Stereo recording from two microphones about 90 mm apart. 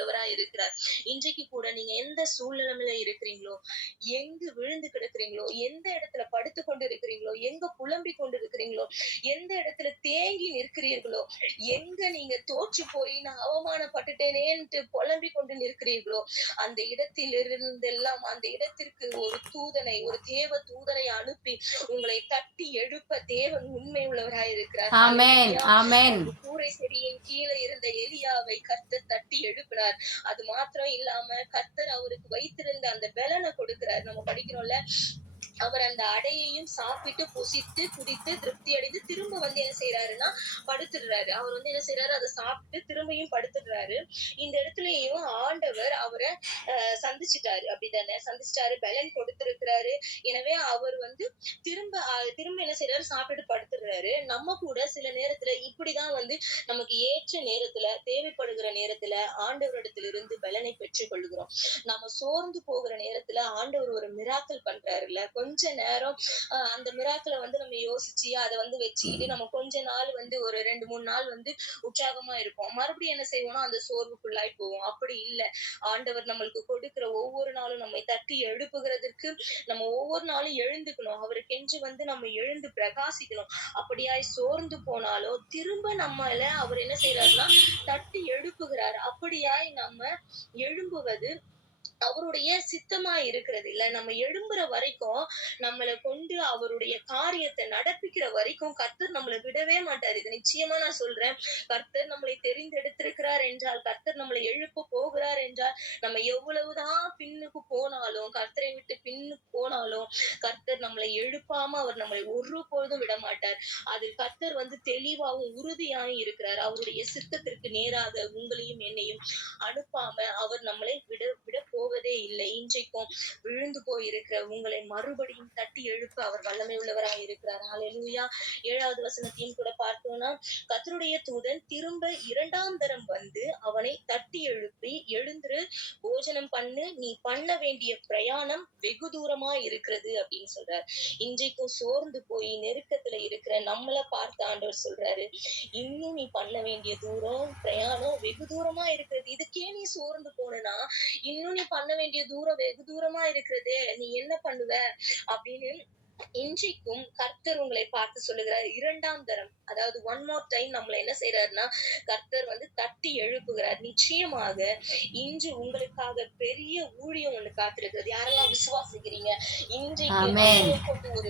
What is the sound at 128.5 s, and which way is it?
A woman's voice, 50° right (ahead or behind).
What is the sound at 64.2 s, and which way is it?
A woman's voice, 50° right (ahead or behind).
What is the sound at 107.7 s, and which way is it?
Speech, 50° right (ahead or behind).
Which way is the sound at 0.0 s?
45° right (ahead or behind).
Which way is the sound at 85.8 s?
50° right (ahead or behind).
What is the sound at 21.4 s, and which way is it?
Speech, 50° right (ahead or behind).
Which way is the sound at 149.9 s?
45° right (ahead or behind).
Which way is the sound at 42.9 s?
45° right (ahead or behind).